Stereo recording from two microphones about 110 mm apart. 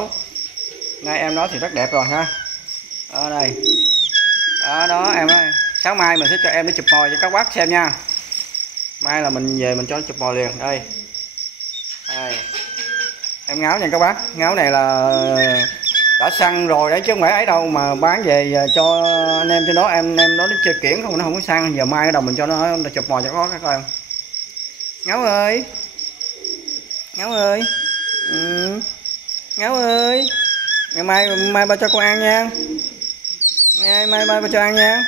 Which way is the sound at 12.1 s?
15° left (ahead or behind).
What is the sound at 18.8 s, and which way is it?
Mantra, 60° left (ahead or behind).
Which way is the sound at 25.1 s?
20° left (ahead or behind).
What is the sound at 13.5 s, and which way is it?
Speech, 30° left (ahead or behind).